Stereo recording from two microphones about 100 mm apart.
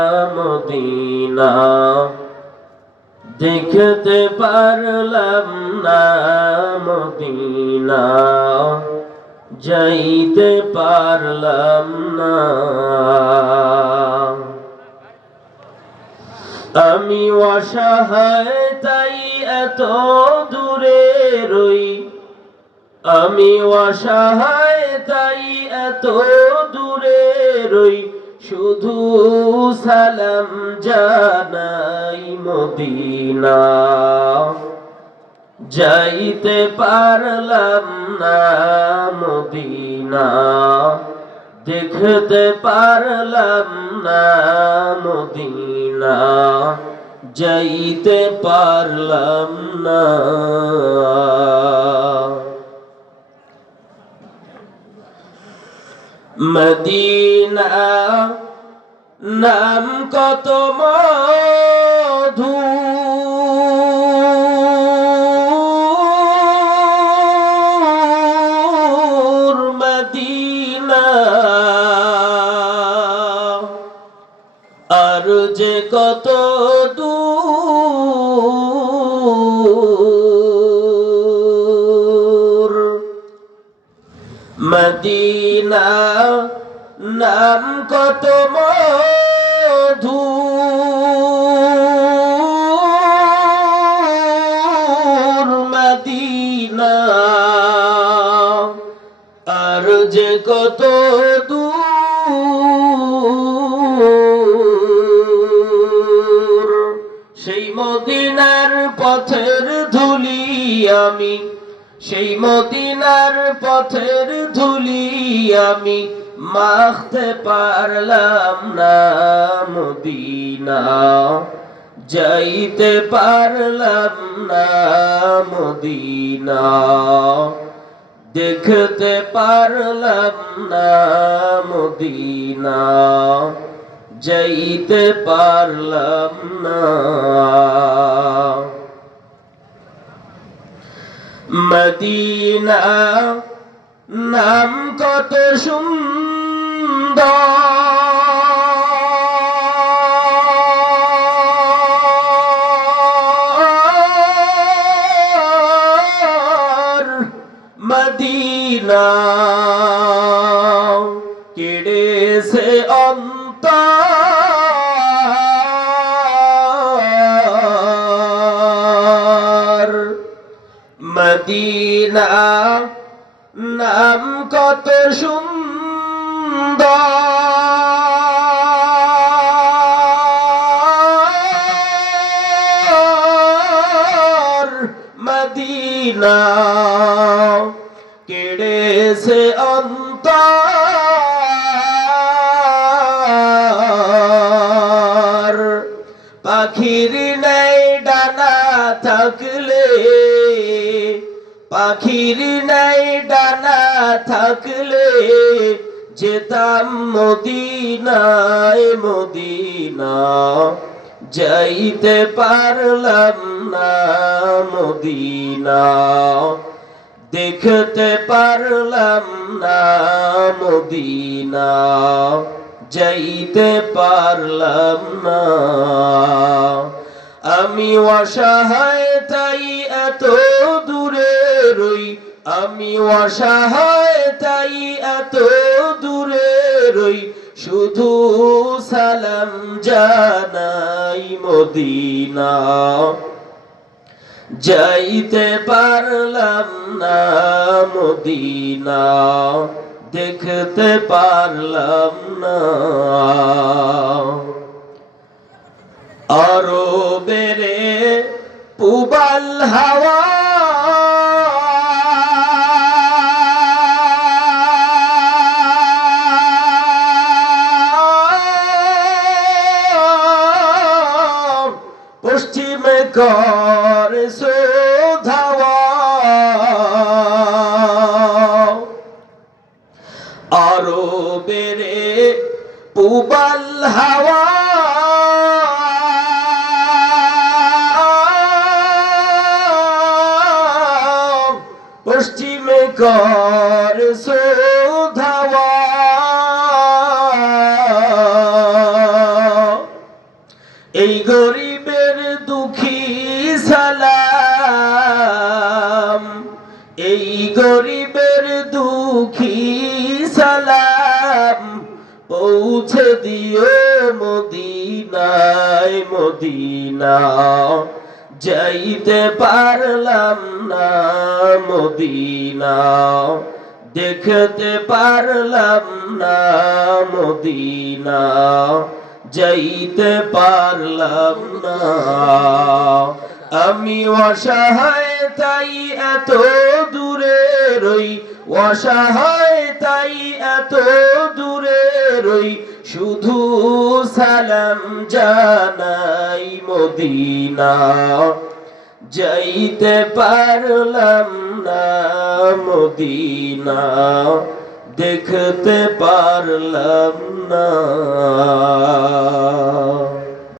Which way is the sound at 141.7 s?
50° right (ahead or behind).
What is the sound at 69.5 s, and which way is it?
Mantra, 90° right.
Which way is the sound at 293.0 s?
Centre (ahead or behind).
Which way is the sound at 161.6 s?
45° right (ahead or behind).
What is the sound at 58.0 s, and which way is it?
Music, 40° right (ahead or behind).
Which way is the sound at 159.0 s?
45° right (ahead or behind).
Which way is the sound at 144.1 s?
45° right (ahead or behind).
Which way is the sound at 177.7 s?
45° right (ahead or behind).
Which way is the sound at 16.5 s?
25° right (ahead or behind).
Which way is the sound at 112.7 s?
50° right (ahead or behind).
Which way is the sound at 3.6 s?
35° right (ahead or behind).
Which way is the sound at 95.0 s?
45° right (ahead or behind).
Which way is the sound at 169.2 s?
50° right (ahead or behind).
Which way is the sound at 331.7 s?
Centre (ahead or behind).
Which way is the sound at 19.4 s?
20° right (ahead or behind).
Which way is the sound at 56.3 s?
90° right.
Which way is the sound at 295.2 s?
35° right (ahead or behind).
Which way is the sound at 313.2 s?
30° right (ahead or behind).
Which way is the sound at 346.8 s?
40° right (ahead or behind).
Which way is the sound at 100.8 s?
50° right (ahead or behind).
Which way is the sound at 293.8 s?
35° right (ahead or behind).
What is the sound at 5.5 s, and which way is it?
Mantra, 45° right (ahead or behind).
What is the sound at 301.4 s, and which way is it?
Mantra, 35° right (ahead or behind).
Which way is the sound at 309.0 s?
30° right (ahead or behind).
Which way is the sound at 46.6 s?
Centre (ahead or behind).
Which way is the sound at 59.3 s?
90° right.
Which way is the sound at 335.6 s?
35° right (ahead or behind).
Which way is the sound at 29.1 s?
20° right (ahead or behind).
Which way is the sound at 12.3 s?
15° right (ahead or behind).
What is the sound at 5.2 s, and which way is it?
Music, 20° right (ahead or behind).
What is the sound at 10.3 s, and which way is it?
Mantra, 45° right (ahead or behind).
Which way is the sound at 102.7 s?
55° right (ahead or behind).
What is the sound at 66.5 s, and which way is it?
Music, 90° right.